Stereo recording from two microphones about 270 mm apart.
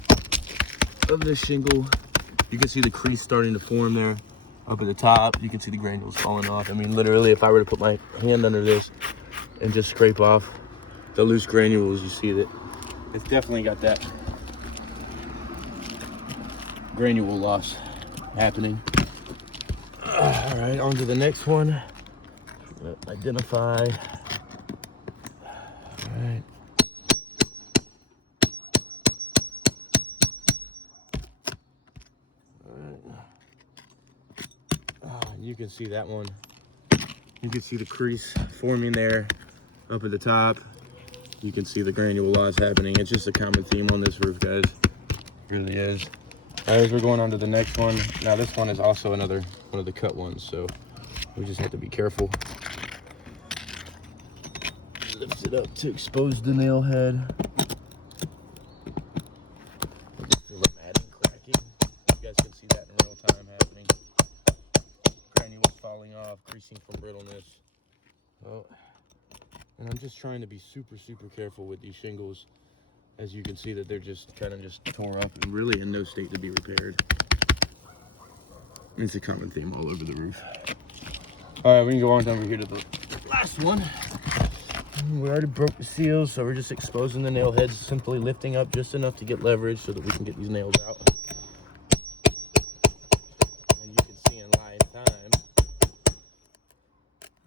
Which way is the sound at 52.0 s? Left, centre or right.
Centre.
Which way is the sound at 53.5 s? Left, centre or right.
Centre.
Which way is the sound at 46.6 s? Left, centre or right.
Centre.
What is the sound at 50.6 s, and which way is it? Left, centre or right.
Keys jangling, centre.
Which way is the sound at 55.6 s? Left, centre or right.
Centre.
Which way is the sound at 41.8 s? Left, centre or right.
Right.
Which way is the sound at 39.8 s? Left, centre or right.
Right.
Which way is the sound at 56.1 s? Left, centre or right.
Centre.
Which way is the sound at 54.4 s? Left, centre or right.
Centre.